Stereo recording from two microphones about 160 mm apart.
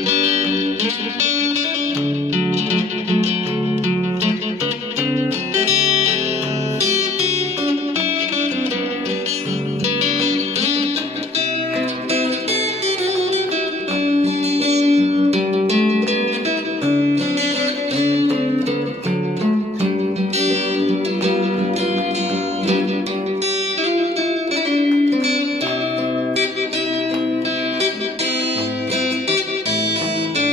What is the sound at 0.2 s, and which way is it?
Music, 45° right (ahead or behind).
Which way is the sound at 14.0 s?
40° right (ahead or behind).